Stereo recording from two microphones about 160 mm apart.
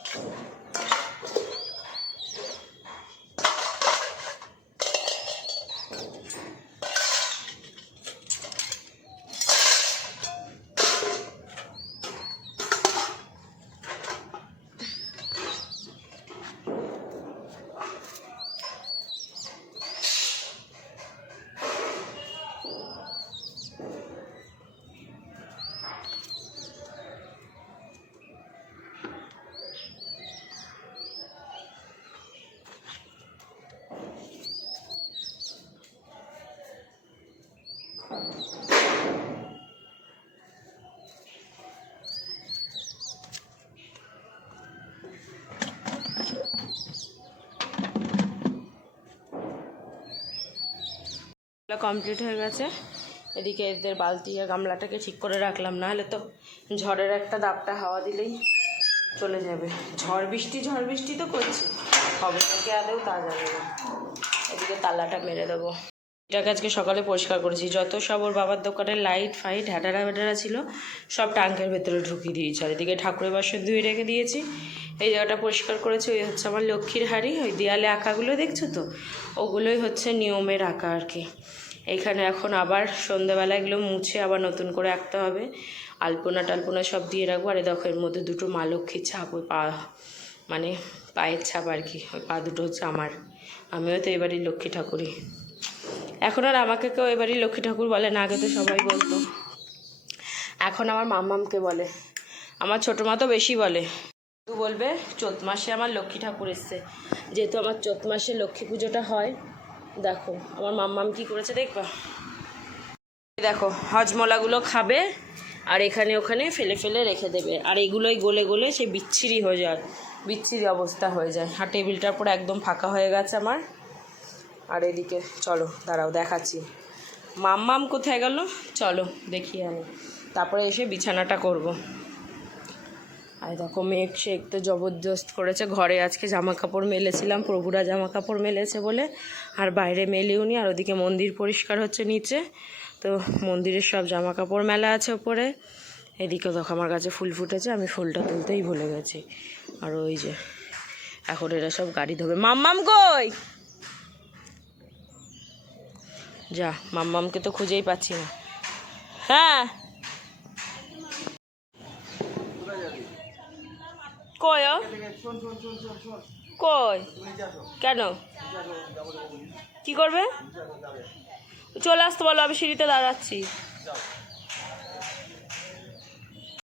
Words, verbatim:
Complete হয়ে গেছে। এদিকে এদের বালতি আর গামলাটাকে ঠিক করে রাখলাম, নাহলে তো ঝড়ের একটা দাপটা হাওয়া দিলেই চলে যাবে। ঝড় বৃষ্টি ঝড় বৃষ্টি তো করছি, হবে নাকি আদেও তা যাবে না। এদিকে তালাটা মেরে দেবো। এটাকে আজকে সকালে পরিষ্কার করেছি, যত সব ওর বাবার দোকানের লাইট ফাইট হ্যাডারা ভ্যাডারা ছিল সব ট্যাঙ্কের ভেতরে ঢুকিয়ে দিয়েছি। আর এদিকে ঠাকুরের বাসন ধুয়ে রেখে দিয়েছি। এই জায়গাটা পরিষ্কার করেছি। ওই হচ্ছে আমার লক্ষ্মীর হাড়ি, ওই দেয়ালে আঁকাগুলো দেখছো তো, ওগুলোই হচ্ছে নিয়মের আঁকা আর কি। এইখানে এখন আবার সন্ধ্যাবেলা এগুলো মুছে আবার নতুন করে আঁকতে হবে। আলপনা টালপনা সব দিয়ে রাখবো। আর দেখো এর মধ্যে দুটো মা লক্ষ্মীর ছাপ, ওই পা মানে পায়ের ছাপ আর কি, ওই পা দুটো হচ্ছে আমার। আমিও তো এবারই লক্ষ্মী ঠাকুরই। এখন আর আমাকে কেউ এবারই লক্ষ্মী ঠাকুর বলে না, আগে তো সবাই বলতো। এখন আমার মাম্মামকে বলে, আমার ছোটো মা তো বেশি বলে। তুই বলবে চৈত মাসে আমার লক্ষ্মী ঠাকুর এসছে, যেহেতু আমার চৈত মাসে লক্ষ্মী পুজোটা হয়। দেখো আমার মাম্মাম কি করেছে দেখবা, দেখো হজমলাগুলো খাবে আর এখানে ওখানে ফেলে ফেলে রেখে দেবে। আর এগুলোই গলে গলে সে বিচ্ছিরি হয়ে যায়, বিচ্ছিরি অবস্থা হয়ে যায়। আর টেবিলটার পরে একদম ফাঁকা হয়ে গেছে আমার। আর এদিকে চলো দাঁড়াও দেখাচ্ছি, মাম্মাম কোথায় গেল, চলো দেখিয়ে আনি, তারপরে এসে বিছানাটা করব। আর দেখো মেঘ সে একটু জবরদস্ত করেছে। ঘরে আজকে জামা কাপড় মেলেছিলাম, প্রভুরা জামা কাপড় মেলেছে বলে, আর বাইরে মেলেওনি। আর ওদিকে মন্দির পরিষ্কার হচ্ছে নিচে, তো মন্দিরের সব জামা কাপড় মেলা আছে ওপরে। এদিকে দেখো আমার কাছে ফুল ফুটেছে, আমি ফুলটা তুলতেই ভুলে গেছি। আর ওই যে এখন এরা সব গাড়ি ধোবে। মাম্মাম কই যা, মাম্মামকে তো খুঁজেই পাচ্ছি না। হ্যাঁ কই কই কেন কি করবে, চলে আসতে বলো, আমি সিঁড়িতে দাঁড়াচ্ছি।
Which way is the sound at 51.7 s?
10° left (ahead or behind).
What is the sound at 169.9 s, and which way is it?
A woman's voice, 10° left (ahead or behind).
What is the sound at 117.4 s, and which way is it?
Speech, 35° right (ahead or behind).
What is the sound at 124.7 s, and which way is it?
Speech, 20° right (ahead or behind).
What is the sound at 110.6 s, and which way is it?
Speech, 30° right (ahead or behind).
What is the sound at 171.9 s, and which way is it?
A woman's voice, 5° left (ahead or behind).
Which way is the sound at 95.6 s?
5° left (ahead or behind).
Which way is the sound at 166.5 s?
10° left (ahead or behind).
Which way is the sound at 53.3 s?
30° left (ahead or behind).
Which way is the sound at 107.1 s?
Centre (ahead or behind).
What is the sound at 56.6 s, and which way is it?
A woman's voice, 5° right (ahead or behind).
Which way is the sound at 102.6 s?
5° right (ahead or behind).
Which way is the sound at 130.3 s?
20° right (ahead or behind).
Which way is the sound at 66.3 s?
Centre (ahead or behind).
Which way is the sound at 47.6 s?
50° right (ahead or behind).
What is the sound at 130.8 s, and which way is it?
Speech, 5° right (ahead or behind).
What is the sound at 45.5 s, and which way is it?
Horse, 50° right (ahead or behind).